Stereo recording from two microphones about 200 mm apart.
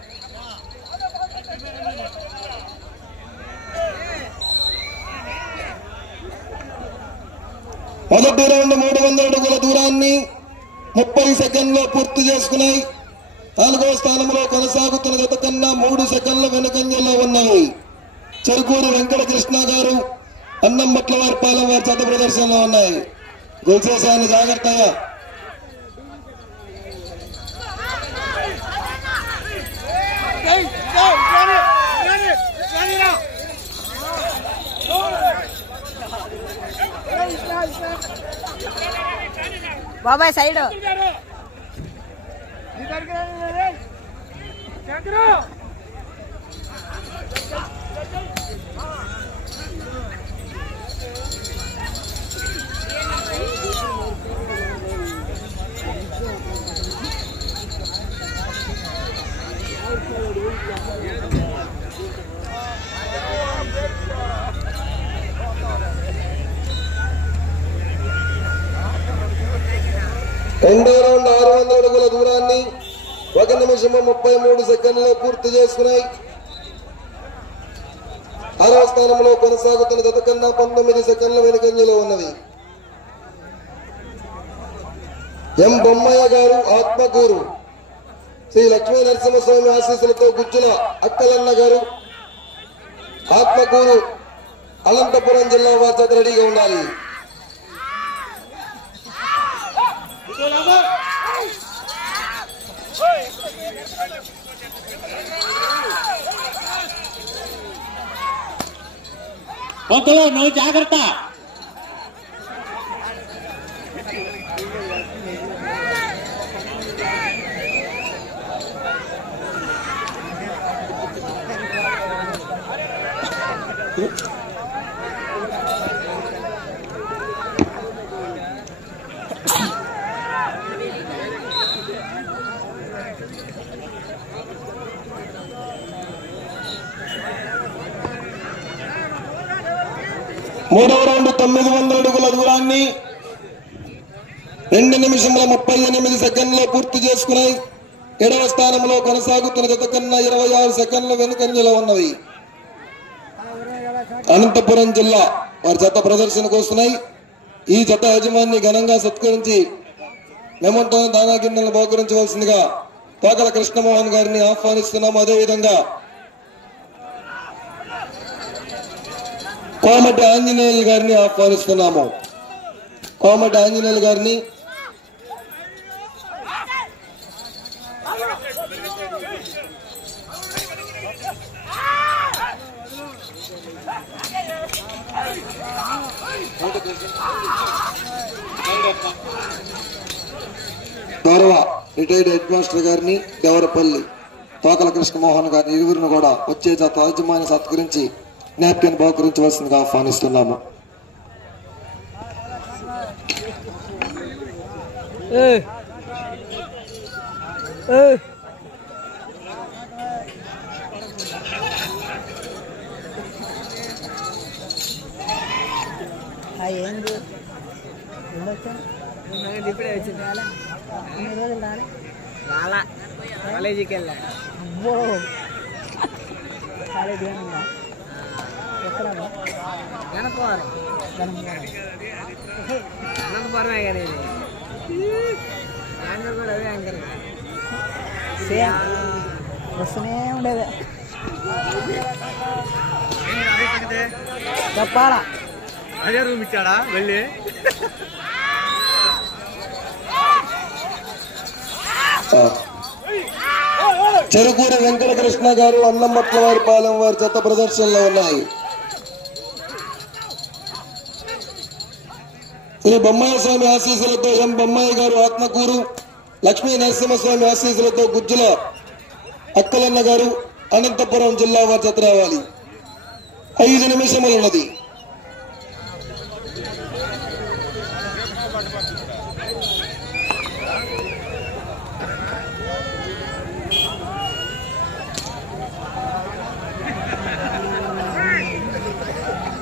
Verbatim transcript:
మొదటి రౌండ్ మూడు వందల అడుగుల దూరాన్ని ముప్పై సెకండ్లో పూర్తి చేసుకున్నాయి. నాలుగో స్థానంలో కొనసాగుతున్న జత కన్నా మూడు సెకండ్ల వెనుకంజలో ఉన్నాయి. చెరుకూరు వెంకటకృష్ణ గారు, అన్నంబట్ల వారి పాలెం వారి జత ప్రదర్శనలో ఉన్నాయి. గొలిచేసాయని జాగ్రత్తగా. బాబాయ్ సైడ్ రెండో రౌండ్ ఆరు వందల అడుగుల దూరాన్ని ఒక నిమిషము ముప్పై మూడు సెకండ్లో పూర్తి చేసుకున్నాయి. ఆరో స్థానంలో కొనసాగుతున్న జత కన్నా పంతొమ్మిది సెకండ్ల వెనుకంజలో ఉన్నవి. ఎం బొమ్మయ్య గారు, ఆత్మకూరు శ్రీ లక్ష్మీ నరసింహస్వామి ఆశీస్సులతో గుజ్జుల అక్కలన్న గారు, ఆత్మకూరు అనంతపురం జిల్లా వారి జత రెడీగా ఉండాలి. పంతులు నువ్వు జాగ్రత్త. మూడవ రౌండ్ తొమ్మిది వందల అడుగుల దూరాన్ని రెండు నిమిషముల ముప్పై ఎనిమిది సెకండ్లో పూర్తి చేసుకున్నాయి. ఏడవ స్థానంలో కొనసాగుతున్న జత కన్నా ఇరవై ఆరు సెకండ్ల వెనుకంజలో ఉన్నవి. అనంతపురం జిల్లా వారి జత ప్రదర్శనకు వస్తున్నాయి. ఈ జత యజమాని ఘనంగా సత్కరించి మెమంటో దానా గిన్నెలను బహుకరించవలసిందిగా పాకల కృష్ణమోహన్ గారిని ఆహ్వానిస్తున్నాము. అదేవిధంగా కోమటి ఆంజనేయులు గారిని ఆహ్వానిస్తున్నాము. కోమటి ఆంజనేయులు గారిని గౌరవ రిటైర్డ్ హెడ్ మాస్టర్ గారిని, దేవరపల్లి తోకల కృష్ణమోహన్ గారిని ఇరువురిని కూడా వచ్చే జత యజమాని సత్కరించి జ్ఞాపికను బహుకరించవలసిందిగా ఆహ్వానిస్తున్నాము. ఇప్పుడే వచ్చింది కాలేజీకి వెళ్ళా. కాలేజీ ఎక్కడ గణపవరం అనంతపురమే కానీ యాంకర్ కూడా అదే యాంకర్ వస్తూనే ఉండేది. చెప్పాలా అదే రూమ్ ఇచ్చాడా వెళ్ళి చెరుకూరి వెంకటకృష్ణ గారు, అన్నంబట్ల వారి పాలెం వారి జత ప్రదర్శనలో ఉన్నాయి. శ్రీ బొమ్మయ్య స్వామి ఆశీస్సులతో ఎం బొమ్మయ్య గారు, ఆత్మకూరు లక్ష్మీ నరసింహస్వామి ఆశీస్సులతో గుజ్జుల అక్కలన్న గారు, అనంతపురం జిల్లా వారి జత రావాలి. ఐదు నిమిషములు ఉన్నది.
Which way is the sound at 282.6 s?
60° right (ahead or behind).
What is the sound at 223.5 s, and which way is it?
Speech, 60° left (ahead or behind).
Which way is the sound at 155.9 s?
30° right (ahead or behind).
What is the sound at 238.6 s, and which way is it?
Speech, 55° left (ahead or behind).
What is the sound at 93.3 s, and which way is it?
A man's voice, 60° left (ahead or behind).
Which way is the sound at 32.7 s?
60° left (ahead or behind).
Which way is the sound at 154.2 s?
30° right (ahead or behind).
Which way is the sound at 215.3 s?
45° left (ahead or behind).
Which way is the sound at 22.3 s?
40° right (ahead or behind).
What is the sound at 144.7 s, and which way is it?
A man's voice, 35° right (ahead or behind).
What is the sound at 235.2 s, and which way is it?
Speech, 60° left (ahead or behind).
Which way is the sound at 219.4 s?
60° left (ahead or behind).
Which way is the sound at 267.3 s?
40° right (ahead or behind).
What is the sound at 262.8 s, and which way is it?
A man's voice, 35° right (ahead or behind).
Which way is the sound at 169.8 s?
30° right (ahead or behind).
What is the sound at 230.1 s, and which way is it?
Speech, 60° left (ahead or behind).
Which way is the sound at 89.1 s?
60° left (ahead or behind).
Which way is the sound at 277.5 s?
55° right (ahead or behind).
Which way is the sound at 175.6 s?
30° left (ahead or behind).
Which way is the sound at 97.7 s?
5° right (ahead or behind).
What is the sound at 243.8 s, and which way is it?
Speech, 60° left (ahead or behind).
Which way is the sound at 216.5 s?
35° left (ahead or behind).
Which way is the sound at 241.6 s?
55° left (ahead or behind).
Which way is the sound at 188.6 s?
55° left (ahead or behind).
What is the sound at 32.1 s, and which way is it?
Run, 50° left (ahead or behind).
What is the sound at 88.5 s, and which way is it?
A man's voice, 60° left (ahead or behind).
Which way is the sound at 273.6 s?
40° right (ahead or behind).